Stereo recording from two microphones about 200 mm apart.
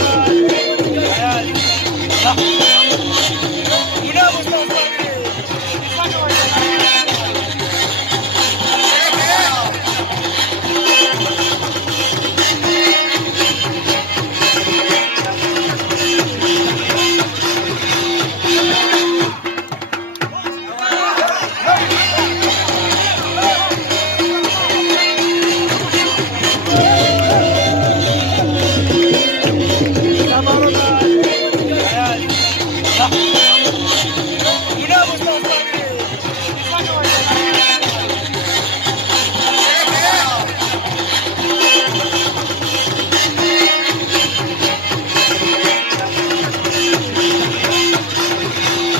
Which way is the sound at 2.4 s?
35° right (ahead or behind).